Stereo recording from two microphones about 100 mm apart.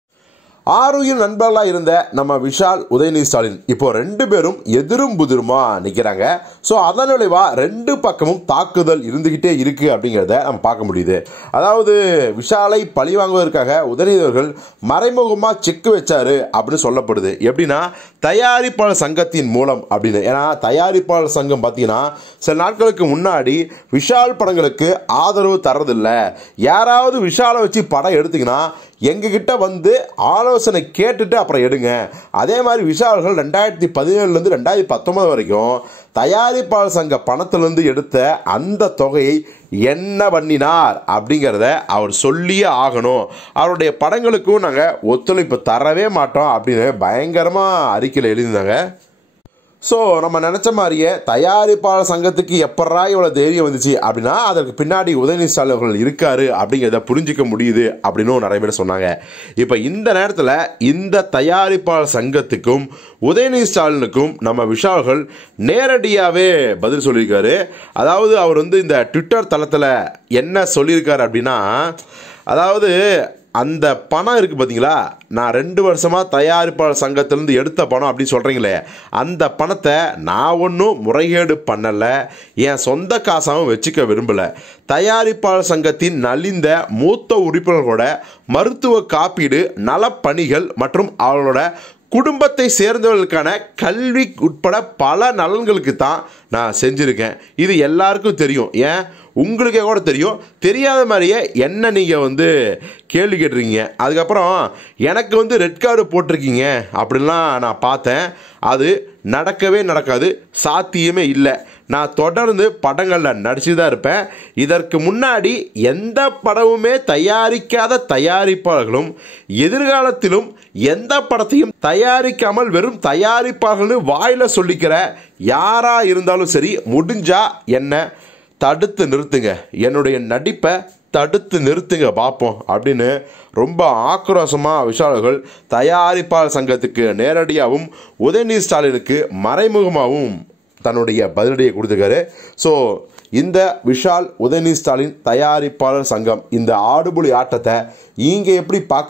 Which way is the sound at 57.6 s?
15° left (ahead or behind).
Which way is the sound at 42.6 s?
Centre (ahead or behind).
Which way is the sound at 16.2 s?
65° left (ahead or behind).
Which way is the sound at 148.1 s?
35° left (ahead or behind).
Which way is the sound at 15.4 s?
80° left.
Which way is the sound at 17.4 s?
10° right (ahead or behind).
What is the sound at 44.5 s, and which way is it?
Speech, 20° left (ahead or behind).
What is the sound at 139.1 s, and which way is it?
Speech, 30° right (ahead or behind).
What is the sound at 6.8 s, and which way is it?
A man's voice, 65° left (ahead or behind).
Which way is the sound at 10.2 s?
35° left (ahead or behind).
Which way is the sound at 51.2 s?
60° left (ahead or behind).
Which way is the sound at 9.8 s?
55° left (ahead or behind).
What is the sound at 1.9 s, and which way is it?
A man's voice, 60° left (ahead or behind).